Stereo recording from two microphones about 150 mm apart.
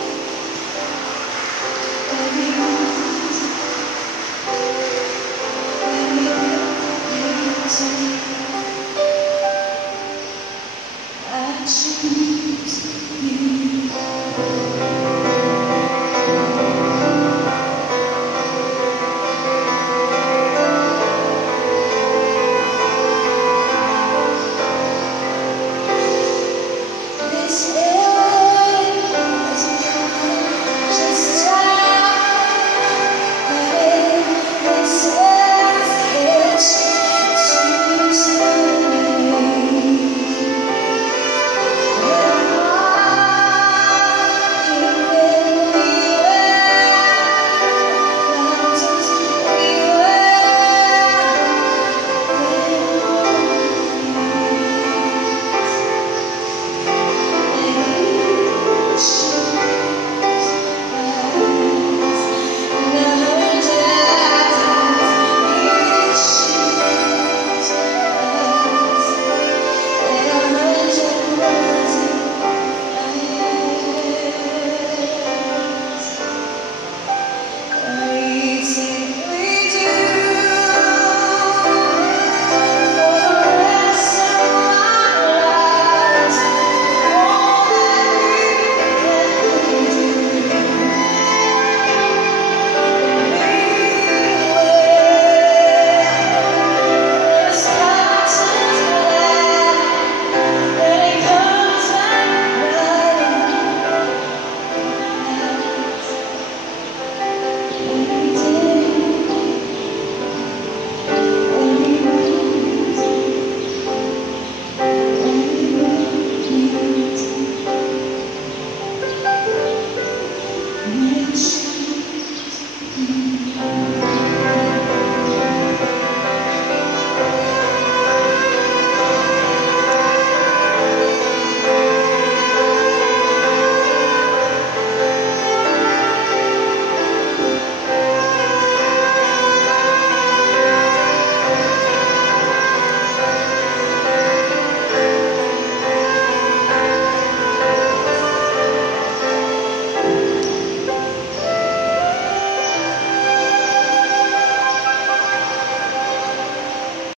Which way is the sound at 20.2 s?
15° right (ahead or behind).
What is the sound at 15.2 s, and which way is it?
Music, 15° right (ahead or behind).